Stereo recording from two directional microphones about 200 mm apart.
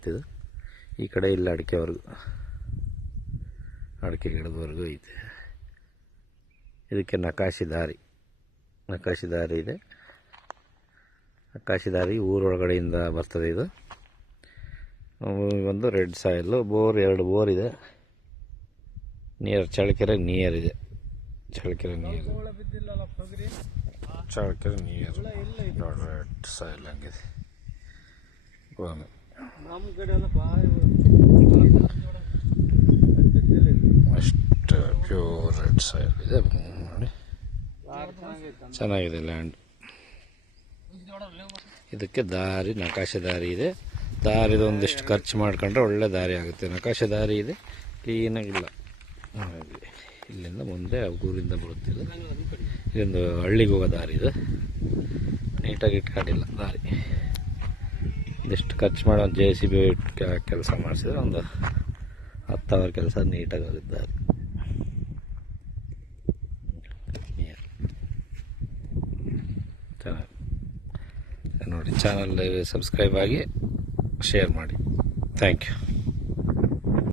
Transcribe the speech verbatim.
ಇದು ಈ ಕಡೆ ಇಲ್ಲ ಅಡಿಕೆವರೆಗೂ, ಅಡಿಕೆ ಗಿಡದವರೆಗೂ ಐತೆ. ಇದಕ್ಕೆ ನಕಾಶಿ ದಾರಿ ನಕಾಶಿ ದಾರಿ ಇದೆ. ನಕಾಶಿ ದಾರಿ ಊರೊಳಗಡೆಯಿಂದ ಬರ್ತದೆ. ಇದು ಒಂದು ರೆಡ್ ಸಾಯಿಲು. ಬೋರ್ ಎರಡು ಬೋರ್ ಇದೆ. ನೀರು ಚಳ್ಳಕೆರೆ ನೀರಿದೆ. ಚಳ್ಳಕೆರೆ ನೀರು ಚಳ್ಳಕೆರೆ ನೀರು ನೋಡ್ರಿ, ರೆಡ್ ಸಾಯಿಲ್ ಹಂಗಿದೆ. ಭೂಮಿ ಅಷ್ಟು ಪ್ಯೂರ್ ರೆಡ್ ಸಾಯಿಲ್ ಇದೆ ನೋಡಿ. ಚೆನ್ನಾಗಿದೆ ಲ್ಯಾಂಡ್. ಇದಕ್ಕೆ ದಾರಿ ನಕಾಶೆ ದಾರಿ ಇದೆ. ದಾರಿದು ಒಂದಿಷ್ಟು ಖರ್ಚು ಮಾಡ್ಕೊಂಡ್ರೆ ಒಳ್ಳೆ ದಾರಿ ಆಗುತ್ತೆ. ನಕಾಶೆ ದಾರಿ ಇದೆ, ಕ್ಲೀನಾಗಿಲ್ಲ. ಇಲ್ಲಿಂದ ಮುಂದೆ ಊರಿಂದ ಬರುತ್ತಿಲ್ಲ. ಇದೊಂದು ಹಳ್ಳಿಗೆ ಹೋಗೋ ದಾರಿ ಇದೆ, ನೀಟಾಗಿ ಇಟ್ಕೊಂಡಿಲ್ಲ ದಾರಿ. ಒಂದಿಷ್ಟು ಖರ್ಚು ಮಾಡೋ ಜೆ ಸಿ ಬಿ ಕೆಲಸ ಮಾಡಿಸಿದ್ರೆ ಒಂದು ಹತ್ತು ಅವರ್ ಕೆಲಸ ನೀಟಾಗಿ ಆಗುತ್ತೆ ದಾರಿ. ಚೆನ್ನಾಗಿ ನೋಡಿ. ಚಾನಲ್ ಸಬ್ಸ್ಕ್ರೈಬ್ ಆಗಿ ಶೇರ್ ಮಾಡಿ. Thank you.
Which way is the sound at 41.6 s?
Centre (ahead or behind).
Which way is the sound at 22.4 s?
15° right (ahead or behind).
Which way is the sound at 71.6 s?
Centre (ahead or behind).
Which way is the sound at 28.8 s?
Centre (ahead or behind).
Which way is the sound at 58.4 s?
Centre (ahead or behind).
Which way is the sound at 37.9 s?
20° right (ahead or behind).